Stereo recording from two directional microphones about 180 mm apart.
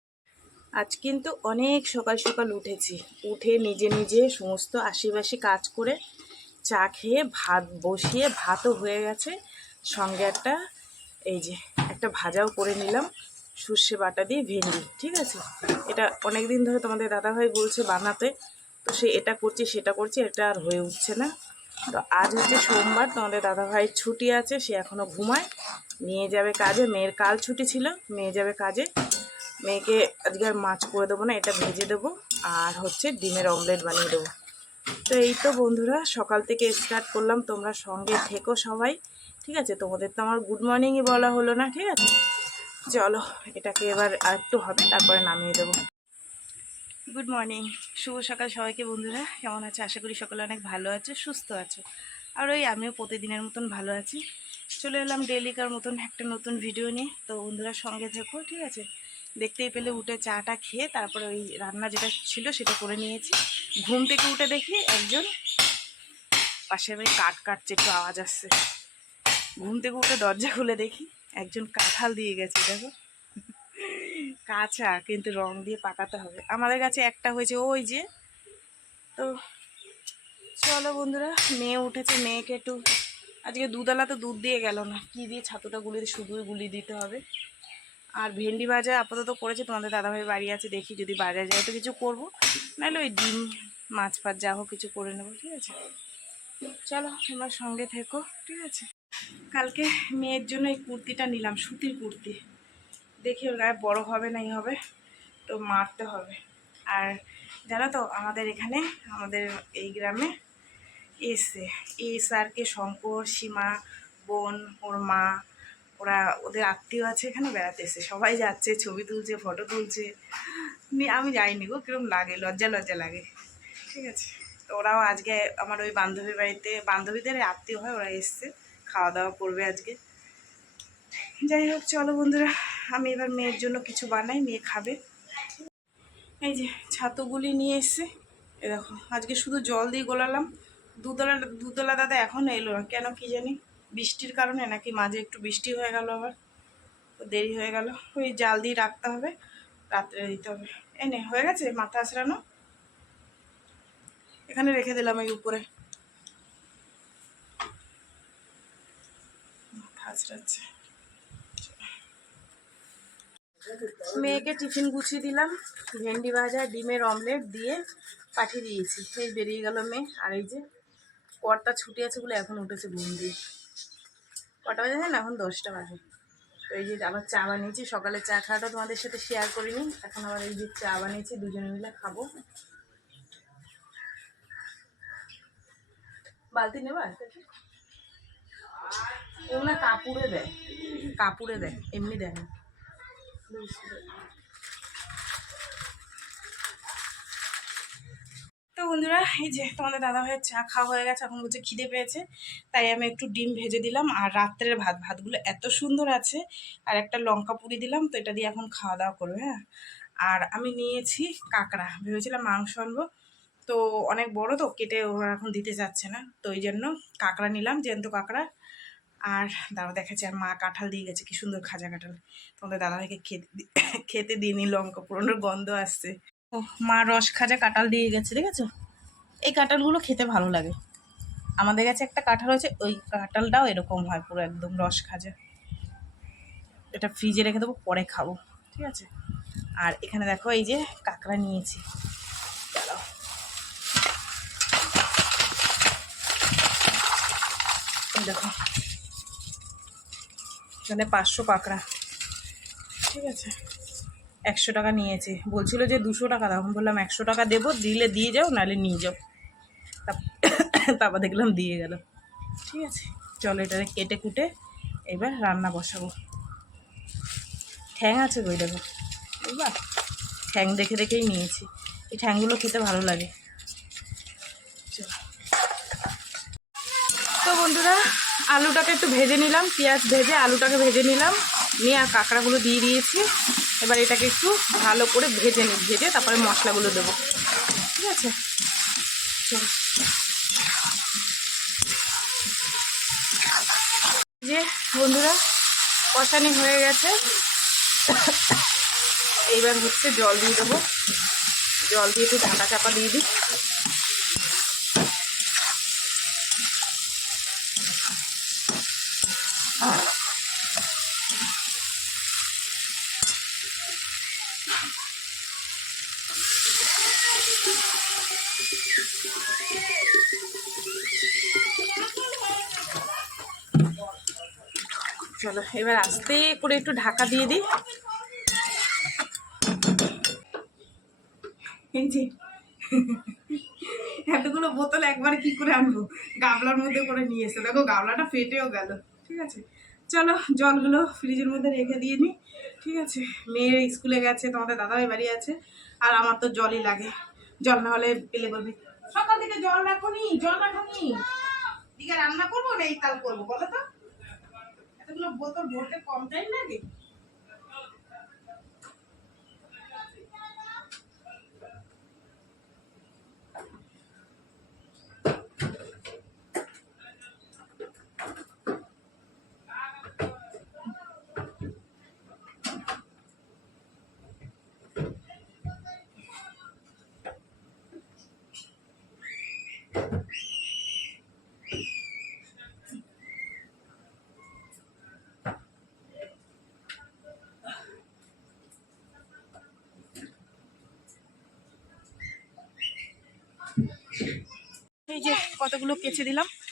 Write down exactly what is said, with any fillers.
আজ কিন্তু অনেক সকাল সকাল উঠেছি, উঠে নিজে নিজে সমস্ত আশিবাসি কাজ করে চা খেয়ে ভাত বসিয়ে ভাতও হয়ে গেছে, সঙ্গে একটা এই যে একটা ভাজাও করে নিলাম সর্ষে বাটা দিয়ে ভেন্ডি। ঠিক আছে, এটা অনেক দিন ধরে তোমাদের দাদাভাই বলছে বানাতে, তো সে এটা করছি সেটা করছি, এটা আর হয়ে উঠছে না। তো আজ হচ্ছে সোমবার, তোমাদের দাদাভাইয়ের ছুটি আছে, সে এখনও ঘুমায়, নিয়ে যাবে কাজে। মেয়ের কাল ছুটি ছিল, মেয়ে যাবে কাজে। মেয়েকে আজকে আর মাছ করে দেবো না, এটা ভেজে দেবো আর হচ্ছে ডিমের অমলেট বানিয়ে দেবো। তো এই তো বন্ধুরা, সকাল থেকে স্টার্ট করলাম, তোমরা সঙ্গে থেকো সবাই। ঠিক আছে, তোমাদের তো আমার গুড মর্নিংই বলা হলো না। ঠিক আছে, চলো এটাকে এবার আর একটু হবে, তারপরে নামিয়ে দেবো। গুড মর্নিং, শুভ সকাল সবাইকে। বন্ধুরা কেমন আছে? আশা করি সকলে অনেক ভালো আছে, সুস্থ আছো। আর ওই আমিও প্রতিদিনের মতন ভালো আছি। চলে এলাম ডেলিকার মতন একটা নতুন ভিডিও নিয়ে। তো বন্ধুরা সঙ্গে থেকো। ঠিক আছে, দেখতেই পেলে উঠে চাটা খেয়ে তারপরে ওই রান্না যেটা ছিল সেটা করে নিয়েছি। ঘুম থেকে উঠে দেখি একজন পাশের বাড়ি কাঠ কাটছে, একটু আওয়াজ আসছে। ঘুম থেকে উঠে দরজা খুলে দেখি একজন কাঁঠাল দিয়ে গেছে, দেখো কাঁচা, কিন্তু রং দিয়ে পাকাতে হবে। আমাদের কাছে একটা হয়েছে ওই যে। তো চলো বন্ধুরা, মেয়ে উঠেছে, মেয়েকে একটু আজকে দুধওয়ালা তো দুধ দিয়ে গেল না, কী দিয়ে ছাতুটা গুলিয়ে শুধুই গুলিয়ে দিতে হবে। আর ভেন্ডি ভাজা আপাতত করেছে, তোমাদের দাদাভাই বাড়ি আছে, দেখি যদি বাজারে যায় তো কিছু করবো, নাহলে ওই ডিম মাছ ফাছ যা হোক কিছু করে নেবো। ঠিক আছে, চলো তোমার সঙ্গে থেকো। ঠিক আছে, কালকে মেয়ের জন্য এই কুর্তিটা নিলাম, সুতির কুর্তি। দেখি ওর গায়ে বড়ো হবে নাই হবে, তো মারতে হবে। আর জানো তো আমাদের এখানে, আমাদের এই গ্রামে এসে এই স্যারকে শঙ্কর, সীমা, বোন, ওর মা, ওরা ওদের আত্মীয় আছে, এখানে বেড়াতে এসে সবাই যাচ্ছে, ছবি তুলছে, ফটো তুলছে। আমি যাইনি গো, কিরকম লাগে, লজ্জা লজ্জা লাগে। ঠিক আছে, তো ওরাও আজকে আমার ওই বান্ধবীর বাড়িতে, বান্ধবীদের আত্মীয় হয়, ওরা এসছে, খাওয়া দাওয়া করবে আজকে। যাই হোক, চলো বন্ধুরা, আমি এবার মেয়ের জন্য কিছু বানাই, মেয়ে খাবে। এই যে ছাতুগুলি নিয়ে এসছে, এ দেখো আজকে শুধু জল দিয়ে গোলালাম। দুধওয়ালা দুধওয়ালা দাদা এখন এলো না, কেন কি জানি, বৃষ্টির কারণে নাকি, মাঝে একটু বৃষ্টি হয়ে গেল, আবার দেরি হয়ে গেল। ওই জাল দিয়ে রাখতে হবে, রাত্রে দিতে হবে। এনে হয়ে গেছে মাথা আঁচড়ানো, এখানে রেখে দিলাম এই উপরে। মাথা আঁচড়াচ্ছে। মেয়েকে টিফিন গুছিয়ে দিলাম, ভেন্ডি ভাজা ডিমের অমলেট দিয়ে পাঠিয়ে দিয়েছি। এই বেরিয়ে গেল মেয়ে। আর এই যে কর্তা ছুটি আছে বলে এখন উঠেছে ঘুম দিয়ে। কটা বাজে না, এখন দশটা বাজে। তো এই যে আবার চা বানিয়েছি, সকালে চা খাওয়াটা তোমাদের সাথে শেয়ার করিনি, এখন আবার এই যে চা বানিয়েছি, দুজনে মিলে খাবো। বালতি নেবা? ওগুলো কাপড়ে দেয়, কাপড়ে দেয়, এমনি দেয় না। তো বন্ধুরা, এই যে তোমাদের দাদাভাইয়ের চা খাওয়া হয়ে গেছে, এখন বলছে খিদে পেয়েছে, তাই আমি একটু ডিম ভেজে দিলাম। আর রাত্রের ভাত, ভাতগুলো এত সুন্দর আছে, আর একটা লঙ্কা পুড়ি দিলাম, তো এটা দিয়ে এখন খাওয়া দাওয়া করবে। হ্যাঁ, আর আমি নিয়েছি কাঁকড়া, ভেবেছিলাম মাংস আনবো, তো অনেক বড় তো কেটে ওরা এখন দিতে যাচ্ছে না, তো ওই জন্য কাঁকড়া নিলাম, জ্যান্ত কাঁকড়া। আর দাদা দেখাচ্ছে, আর মা কাঁঠাল দিয়ে গেছে, কি সুন্দর খাজা কাঁঠাল। তোমাদের দাদাভাইকে খেতে খেতে দিইনি, লঙ্কা পুরোনোর গন্ধ আসছে। ও মা রস খাজা কাঁঠাল দিয়ে গেছে, দেখেছো? এই কাঁঠালগুলো খেতে ভালো লাগে। আমাদের কাছে একটা কাঁঠাল হয়েছে, ওই কাঁঠালটাও এরকম হয়, পুরো একদম রস খাজা। এটা ফ্রিজে রেখে দেবো, পরে খাবো, ঠিক আছে? আর এখানে দেখো এই যে কাঁকড়া নিয়েছি, দাঁড়াও। দেখো এখানে পাঁচশো কাঁকড়া, ঠিক আছে? একশো টাকা নিয়েছে, বলছিল যে দুশো টাকা দাও। আমি বললাম একশো টাকা দেবো, দিলে দিয়ে যাও, নাহলে নিয়ে যাও। তারপর দেখলাম দিয়ে গেল, ঠিক আছে? চলো এটা কেটে কুটে এবার রান্না বসাবো। ঠ্যাং আছে গই, দেখো, বাহ, ঠ্যাং দেখে দেখেই নিয়েছি। এই ঠ্যাংগুলো খেতে ভালো লাগে। চলো, তো বন্ধুরা আলুটাকে একটু ভেজে নিলাম, পেঁয়াজ ভেজে আলুটাকে ভেজে নিলাম, নিয়ে আর কাঁকড়াগুলো দিয়ে দিয়েছি। এবার এটাকে একটু ভালো করে ভেজে নিই, ভেজে তারপরে মশলাগুলো দেবো, ঠিক আছে? চলো, যে বন্ধুরা কষানি হয়ে গেছে, এইবার হচ্ছে জল দিয়ে দেবো। জল দিয়ে একটু ঢাকা চাপা দিয়ে দিই। চলো এবার আস্তে করে একটু ঢাকা দিয়ে দিই। এতগুলো বোতল একবারে কি করে আনবো, গামলার মধ্যে করে নিয়ে এসে দেখো গামলাটা ফেটেও গেল, ঠিক আছে? চলো জলগুলো ফ্রিজের মধ্যে রেখে দিয়ে নিই, ঠিক আছে? মেয়ে স্কুলে গেছে, তোমাদের দাদাভাই বাড়ি আছে, আর আমার তো জলই লাগে। জল না হলে পেলে বলবি সকাল থেকে জল রাখো নি, জল রাখো নি, দিকে রান্না করবো না এই তাল করবো, বলো তো? এতগুলো বোতল ভরতে কম টাইম লাগে? এই যে কতগুলো কেচে দিলাম,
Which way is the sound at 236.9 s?
5° right (ahead or behind).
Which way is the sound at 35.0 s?
Centre (ahead or behind).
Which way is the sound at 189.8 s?
Centre (ahead or behind).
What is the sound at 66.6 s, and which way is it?
Speech, centre (ahead or behind).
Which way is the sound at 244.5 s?
Centre (ahead or behind).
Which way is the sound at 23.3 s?
Centre (ahead or behind).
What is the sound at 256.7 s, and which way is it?
Speech, 15° right (ahead or behind).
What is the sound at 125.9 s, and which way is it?
Speech, 5° right (ahead or behind).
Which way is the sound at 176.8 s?
Centre (ahead or behind).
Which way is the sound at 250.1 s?
Centre (ahead or behind).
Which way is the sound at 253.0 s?
Centre (ahead or behind).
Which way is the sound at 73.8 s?
Centre (ahead or behind).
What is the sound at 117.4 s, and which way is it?
Speech, 5° right (ahead or behind).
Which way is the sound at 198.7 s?
5° left (ahead or behind).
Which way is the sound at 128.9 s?
5° right (ahead or behind).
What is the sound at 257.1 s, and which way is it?
Speech, centre (ahead or behind).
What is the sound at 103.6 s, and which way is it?
Speech, centre (ahead or behind).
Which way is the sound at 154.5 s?
Centre (ahead or behind).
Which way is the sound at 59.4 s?
Centre (ahead or behind).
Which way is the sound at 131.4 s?
10° right (ahead or behind).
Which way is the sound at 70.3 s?
Centre (ahead or behind).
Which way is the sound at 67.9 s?
15° left (ahead or behind).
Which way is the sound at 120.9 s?
10° right (ahead or behind).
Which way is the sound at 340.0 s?
Centre (ahead or behind).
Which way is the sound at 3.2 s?
Centre (ahead or behind).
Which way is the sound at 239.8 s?
Centre (ahead or behind).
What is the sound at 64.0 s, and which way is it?
Speech, centre (ahead or behind).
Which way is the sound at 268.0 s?
15° right (ahead or behind).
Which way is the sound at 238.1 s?
20° right (ahead or behind).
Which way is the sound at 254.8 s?
10° right (ahead or behind).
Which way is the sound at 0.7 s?
10° right (ahead or behind).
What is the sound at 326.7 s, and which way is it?
Speech, 10° left (ahead or behind).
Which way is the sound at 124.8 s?
5° right (ahead or behind).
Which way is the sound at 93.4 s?
Centre (ahead or behind).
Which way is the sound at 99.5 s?
Centre (ahead or behind).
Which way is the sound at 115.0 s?
5° right (ahead or behind).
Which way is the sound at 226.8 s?
20° right (ahead or behind).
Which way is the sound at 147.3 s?
5° right (ahead or behind).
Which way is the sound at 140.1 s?
5° right (ahead or behind).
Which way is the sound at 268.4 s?
Centre (ahead or behind).